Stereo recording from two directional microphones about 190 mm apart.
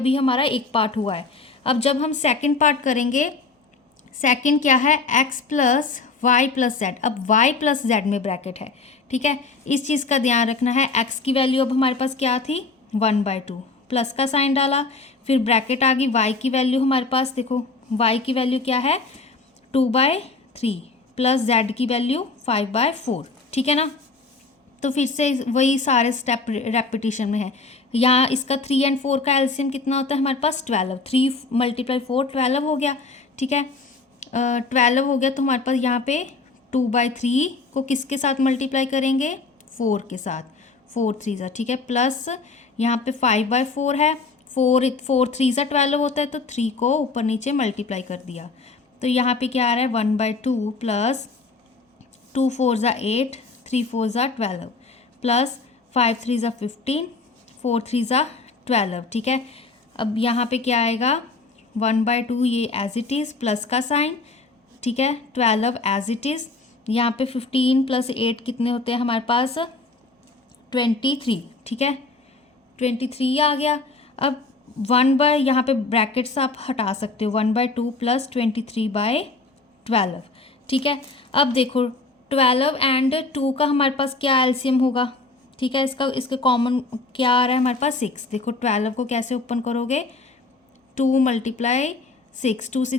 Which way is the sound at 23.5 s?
35° left (ahead or behind).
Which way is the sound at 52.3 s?
35° left (ahead or behind).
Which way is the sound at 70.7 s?
25° left (ahead or behind).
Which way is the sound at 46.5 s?
40° left (ahead or behind).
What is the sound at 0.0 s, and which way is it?
A woman's voice, 30° left (ahead or behind).